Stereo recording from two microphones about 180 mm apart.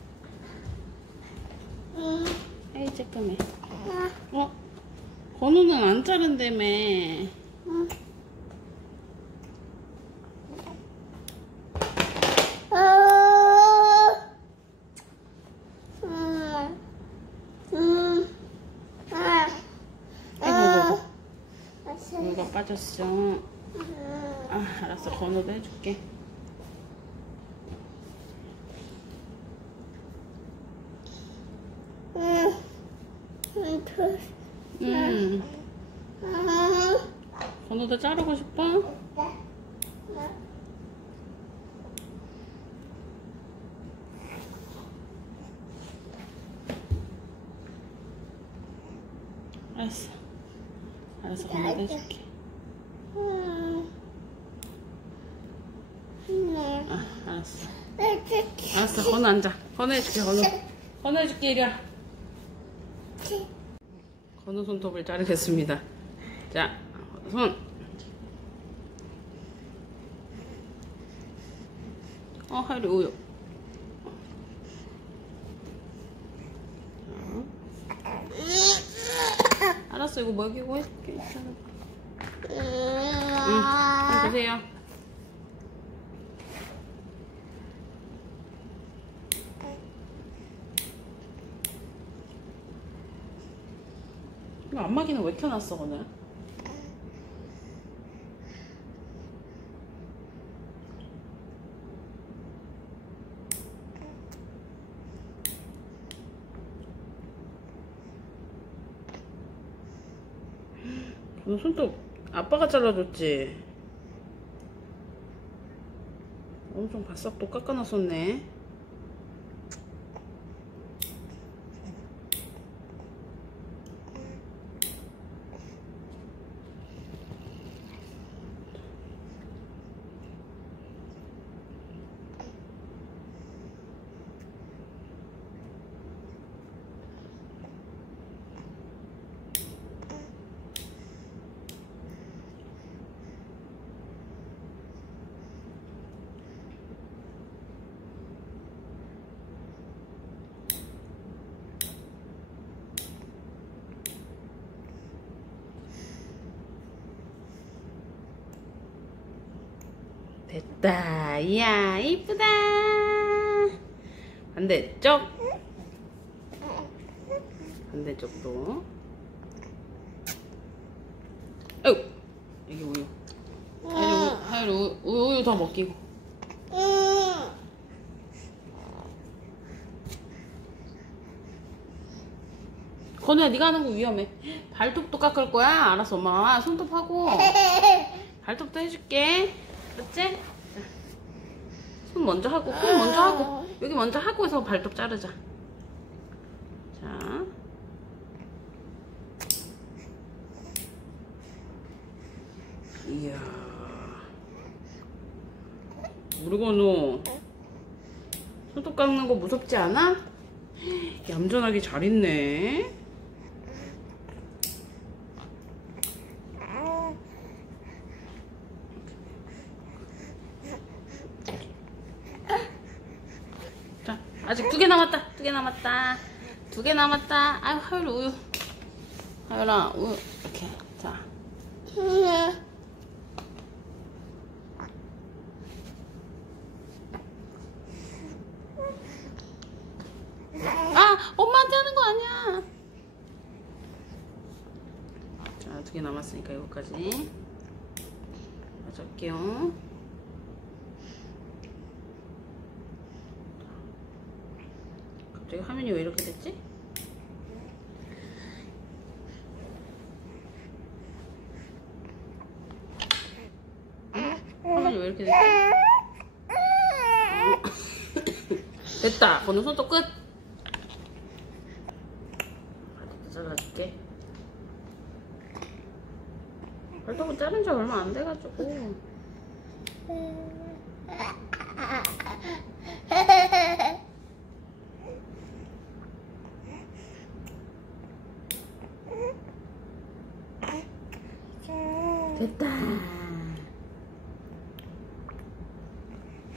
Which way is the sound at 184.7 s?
25° right (ahead or behind).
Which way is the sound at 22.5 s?
50° right (ahead or behind).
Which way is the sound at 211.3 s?
5° left (ahead or behind).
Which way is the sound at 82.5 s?
30° right (ahead or behind).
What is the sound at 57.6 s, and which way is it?
A child's voice, 40° right (ahead or behind).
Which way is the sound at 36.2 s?
45° right (ahead or behind).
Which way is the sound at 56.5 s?
40° right (ahead or behind).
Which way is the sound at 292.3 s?
15° left (ahead or behind).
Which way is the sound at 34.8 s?
30° right (ahead or behind).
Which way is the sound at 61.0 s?
25° right (ahead or behind).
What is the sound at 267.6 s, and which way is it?
Cough, 25° left (ahead or behind).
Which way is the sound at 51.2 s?
40° right (ahead or behind).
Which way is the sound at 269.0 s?
25° left (ahead or behind).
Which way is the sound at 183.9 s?
30° right (ahead or behind).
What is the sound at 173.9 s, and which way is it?
Babbling, 25° right (ahead or behind).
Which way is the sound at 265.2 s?
45° right (ahead or behind).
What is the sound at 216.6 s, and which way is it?
Babbling, 55° right (ahead or behind).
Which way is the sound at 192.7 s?
10° right (ahead or behind).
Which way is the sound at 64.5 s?
Centre (ahead or behind).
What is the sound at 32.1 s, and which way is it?
Babbling, 40° right (ahead or behind).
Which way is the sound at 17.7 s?
15° right (ahead or behind).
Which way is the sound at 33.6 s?
40° right (ahead or behind).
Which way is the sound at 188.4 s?
Centre (ahead or behind).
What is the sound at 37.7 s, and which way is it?
A woman's voice, 45° right (ahead or behind).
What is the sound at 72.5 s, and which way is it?
Speech, centre (ahead or behind).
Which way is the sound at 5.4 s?
35° right (ahead or behind).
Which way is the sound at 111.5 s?
Centre (ahead or behind).